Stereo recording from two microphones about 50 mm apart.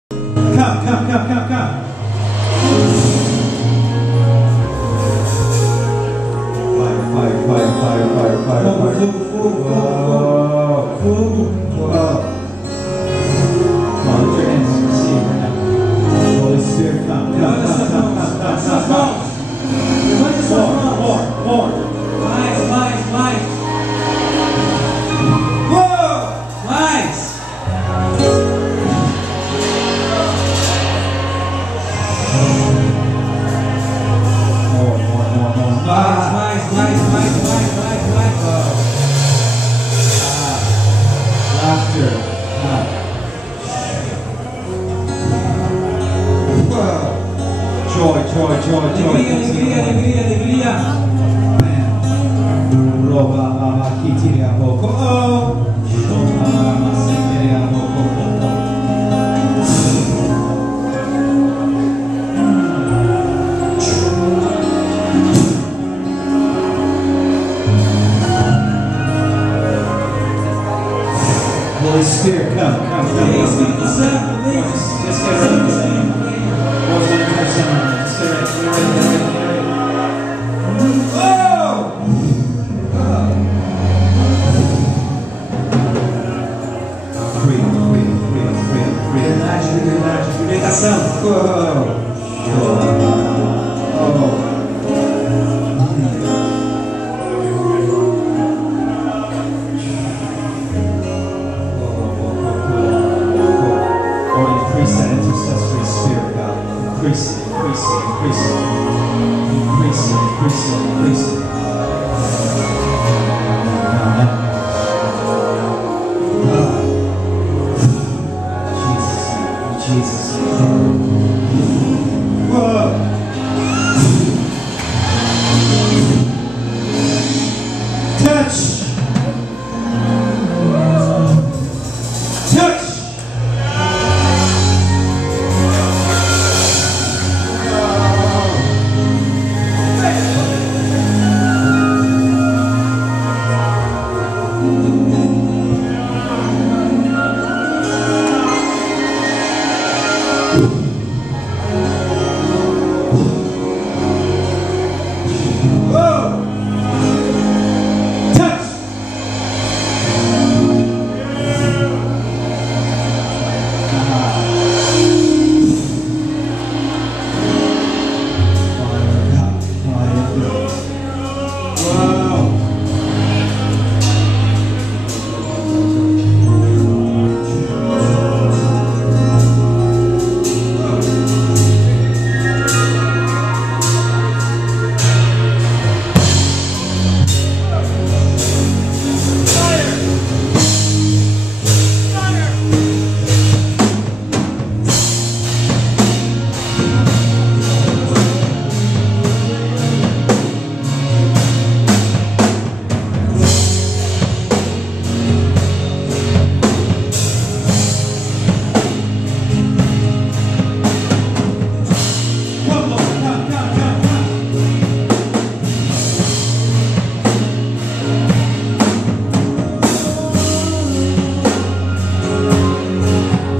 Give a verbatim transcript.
Come, come, come, come, come. Fire, fire, fire, fire, fire, fire, fire. Whoa, whoa, whoa. Come on, lift your hands. See it right now. Holy Spirit, come, come, come, come, come, come, come. More, more, more. Nice, nice, nice. Whoa, nice. More, more, more, more. Nice, nice, nice, nice, nice, nice, nice. Oh. Ah. Laughter. Ah. Whoa. Joy, joy, joy, joy. Alegría, alegría, alegría, alegría. Roba, baba, kitiri, aboko. Oh. Shoba, masekere, aboko. Holy Spirit, come, come, come. Espírito Santo, vem. Let's get ready to sing. What's the next song? Let's get ready, get ready, get ready, get ready. Oh! Freedom, freedom, freedom, freedom, freedom. Liberdade, liberdade, libertação. Oh! Oh! Increase it, increase it, increase it, increase it, increase it, increase it. Jesus, Jesus. Whoa. Touch. Touch.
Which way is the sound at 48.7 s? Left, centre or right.
Right.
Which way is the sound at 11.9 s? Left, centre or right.
Right.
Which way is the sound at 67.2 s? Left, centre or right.
Right.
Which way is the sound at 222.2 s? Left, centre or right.
Right.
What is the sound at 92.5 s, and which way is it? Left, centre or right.
Music, right.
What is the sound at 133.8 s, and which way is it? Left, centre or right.
Music, centre.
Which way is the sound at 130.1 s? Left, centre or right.
Centre.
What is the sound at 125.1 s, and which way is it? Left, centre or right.
Music, right.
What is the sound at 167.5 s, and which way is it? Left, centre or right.
Music, right.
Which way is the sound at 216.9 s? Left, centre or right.
Right.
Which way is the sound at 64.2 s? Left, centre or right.
Centre.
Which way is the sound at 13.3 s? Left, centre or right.
Right.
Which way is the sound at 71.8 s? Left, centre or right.
Right.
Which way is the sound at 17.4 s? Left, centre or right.
Right.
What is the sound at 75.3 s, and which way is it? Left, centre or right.
Music, right.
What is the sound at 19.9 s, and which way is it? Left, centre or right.
Music, right.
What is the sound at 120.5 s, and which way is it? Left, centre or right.
Music, right.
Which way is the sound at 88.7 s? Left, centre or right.
Right.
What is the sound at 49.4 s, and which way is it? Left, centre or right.
Speech, centre.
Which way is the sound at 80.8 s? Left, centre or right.
Right.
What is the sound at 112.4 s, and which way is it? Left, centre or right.
Music, right.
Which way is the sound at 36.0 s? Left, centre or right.
Centre.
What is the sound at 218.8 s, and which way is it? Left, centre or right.
Music, right.